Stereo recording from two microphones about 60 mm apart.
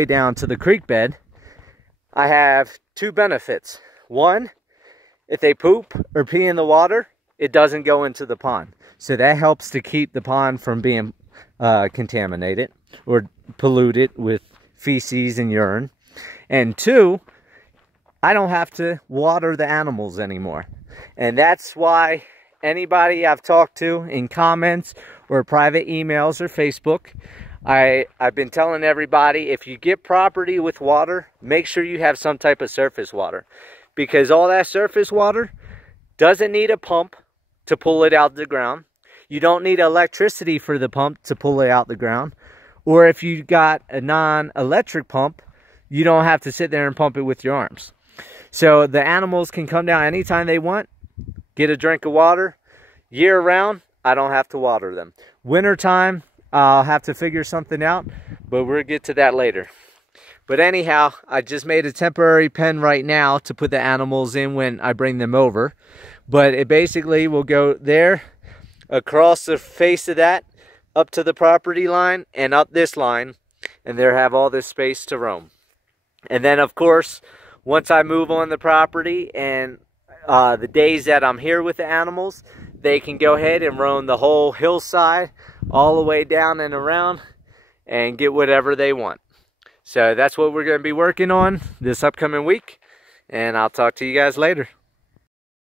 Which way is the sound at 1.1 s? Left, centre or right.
Right.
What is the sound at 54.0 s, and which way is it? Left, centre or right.
Speech, right.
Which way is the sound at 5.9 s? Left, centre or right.
Right.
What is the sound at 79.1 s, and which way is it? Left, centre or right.
Speech, right.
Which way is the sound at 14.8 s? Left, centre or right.
Right.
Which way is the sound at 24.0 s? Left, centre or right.
Right.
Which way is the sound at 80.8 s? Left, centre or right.
Centre.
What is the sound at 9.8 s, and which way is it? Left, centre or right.
Speech, right.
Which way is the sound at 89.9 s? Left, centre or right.
Centre.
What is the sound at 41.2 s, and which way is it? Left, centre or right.
Speech, right.